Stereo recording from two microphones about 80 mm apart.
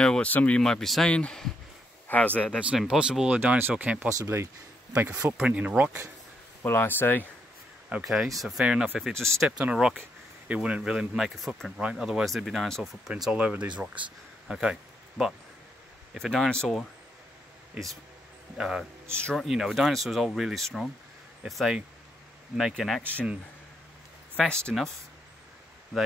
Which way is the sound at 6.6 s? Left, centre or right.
Left.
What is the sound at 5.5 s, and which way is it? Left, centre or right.
Speech, centre.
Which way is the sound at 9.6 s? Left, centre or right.
Centre.